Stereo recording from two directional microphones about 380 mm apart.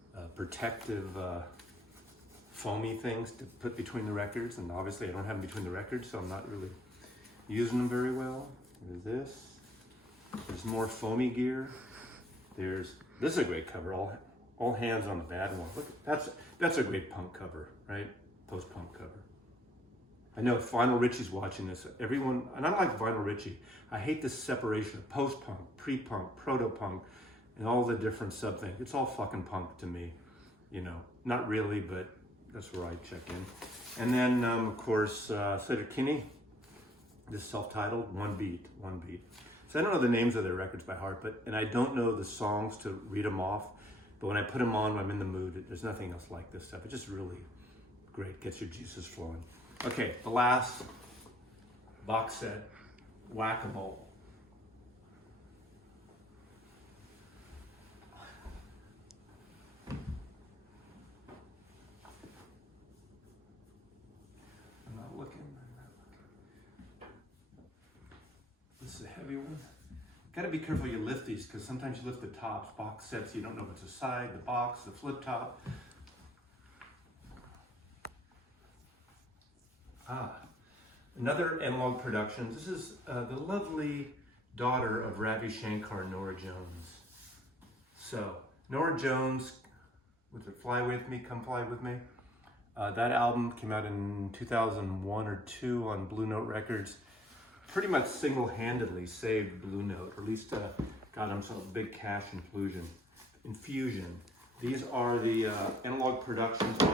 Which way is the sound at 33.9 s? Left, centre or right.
Centre.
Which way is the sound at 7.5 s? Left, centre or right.
Centre.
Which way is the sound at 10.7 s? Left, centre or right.
Centre.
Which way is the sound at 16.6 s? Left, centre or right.
Centre.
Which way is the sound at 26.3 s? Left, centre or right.
Centre.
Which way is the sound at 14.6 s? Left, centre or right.
Centre.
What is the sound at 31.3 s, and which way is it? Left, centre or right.
Speech, centre.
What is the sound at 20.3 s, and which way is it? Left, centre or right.
Speech, centre.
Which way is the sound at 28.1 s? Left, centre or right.
Centre.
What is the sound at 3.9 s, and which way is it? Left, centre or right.
Speech, centre.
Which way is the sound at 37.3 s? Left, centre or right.
Centre.